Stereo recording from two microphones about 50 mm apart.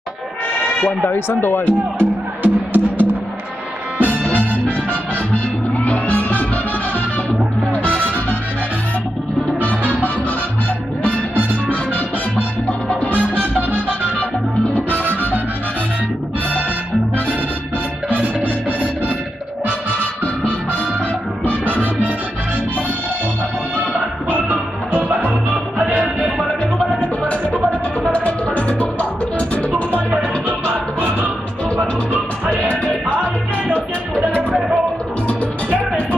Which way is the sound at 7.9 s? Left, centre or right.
Right.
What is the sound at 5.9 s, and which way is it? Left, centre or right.
Music, left.